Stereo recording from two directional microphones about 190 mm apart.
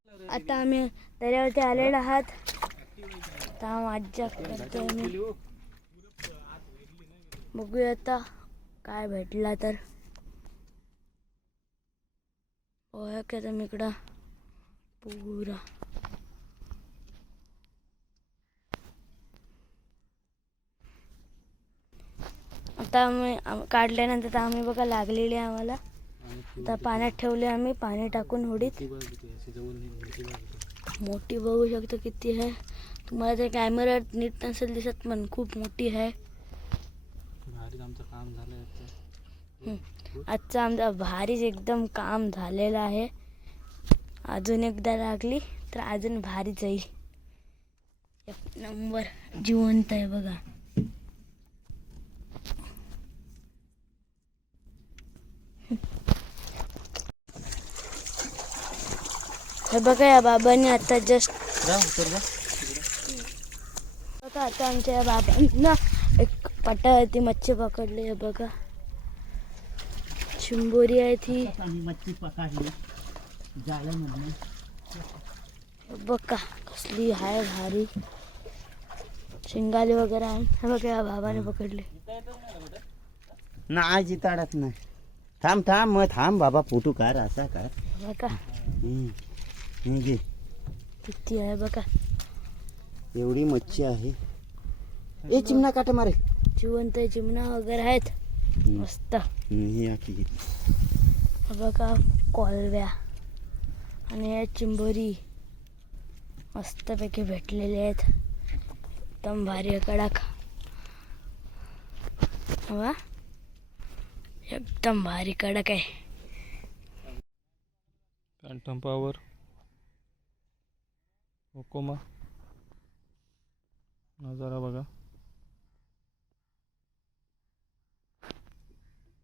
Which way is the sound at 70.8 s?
Centre (ahead or behind).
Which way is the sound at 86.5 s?
50° left (ahead or behind).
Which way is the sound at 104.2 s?
5° right (ahead or behind).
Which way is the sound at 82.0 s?
30° right (ahead or behind).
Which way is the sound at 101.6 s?
5° left (ahead or behind).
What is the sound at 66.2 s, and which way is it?
Speech, 20° left (ahead or behind).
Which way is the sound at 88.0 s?
5° right (ahead or behind).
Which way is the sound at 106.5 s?
Centre (ahead or behind).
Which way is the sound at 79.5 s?
Centre (ahead or behind).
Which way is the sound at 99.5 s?
50° left (ahead or behind).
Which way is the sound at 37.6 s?
25° left (ahead or behind).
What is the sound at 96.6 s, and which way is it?
Speech, 20° right (ahead or behind).